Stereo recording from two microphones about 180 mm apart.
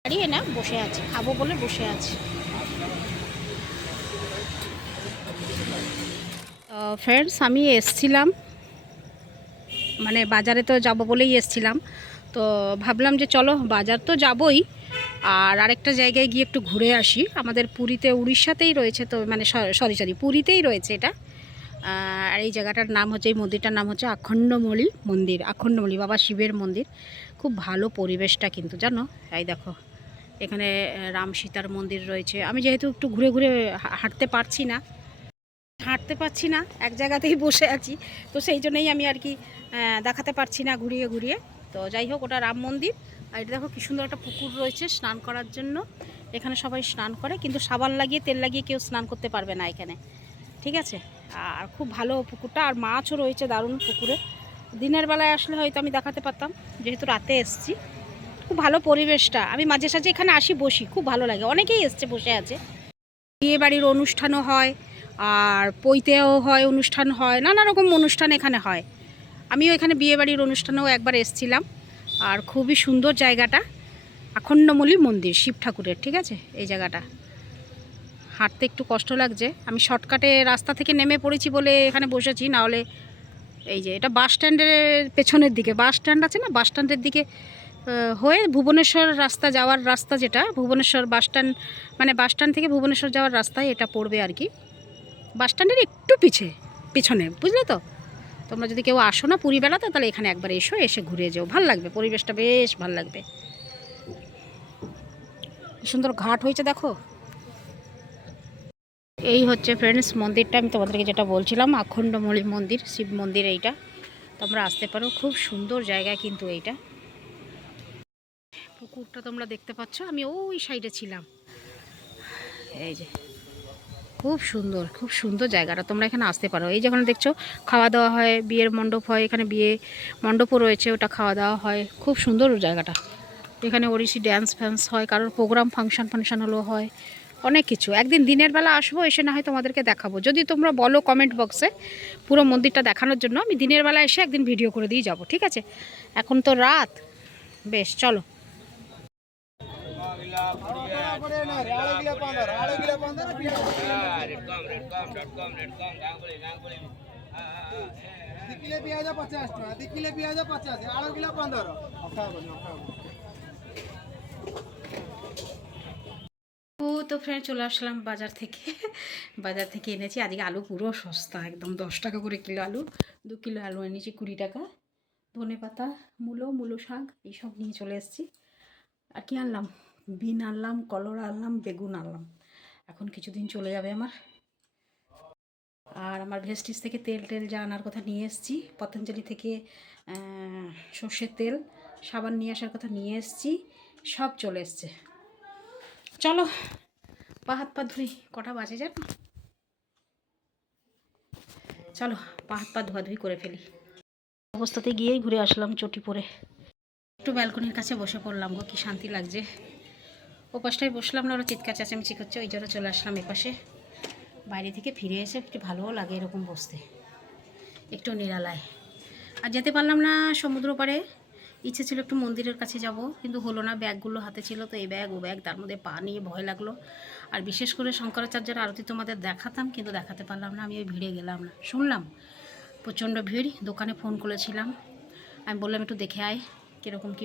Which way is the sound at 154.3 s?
60° right (ahead or behind).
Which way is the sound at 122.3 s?
5° right (ahead or behind).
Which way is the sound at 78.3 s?
20° right (ahead or behind).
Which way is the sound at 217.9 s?
15° right (ahead or behind).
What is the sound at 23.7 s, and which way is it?
Speech, 20° right (ahead or behind).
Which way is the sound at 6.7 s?
25° right (ahead or behind).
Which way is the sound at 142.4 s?
15° right (ahead or behind).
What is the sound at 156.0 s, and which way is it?
Speech, 90° right.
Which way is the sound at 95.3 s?
20° right (ahead or behind).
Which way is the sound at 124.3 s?
15° right (ahead or behind).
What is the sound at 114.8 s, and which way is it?
Speech, 10° right (ahead or behind).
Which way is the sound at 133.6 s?
15° right (ahead or behind).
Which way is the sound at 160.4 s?
25° left (ahead or behind).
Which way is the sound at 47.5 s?
15° right (ahead or behind).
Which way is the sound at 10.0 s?
15° right (ahead or behind).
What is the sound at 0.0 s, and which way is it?
Speech, centre (ahead or behind).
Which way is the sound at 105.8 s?
20° right (ahead or behind).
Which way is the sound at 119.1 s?
Centre (ahead or behind).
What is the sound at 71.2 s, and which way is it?
Speech, centre (ahead or behind).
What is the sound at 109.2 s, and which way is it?
Speech, 20° right (ahead or behind).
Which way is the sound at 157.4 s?
65° right (ahead or behind).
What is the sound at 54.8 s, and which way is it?
Speech, 15° right (ahead or behind).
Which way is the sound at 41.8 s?
Centre (ahead or behind).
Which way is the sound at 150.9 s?
90° right.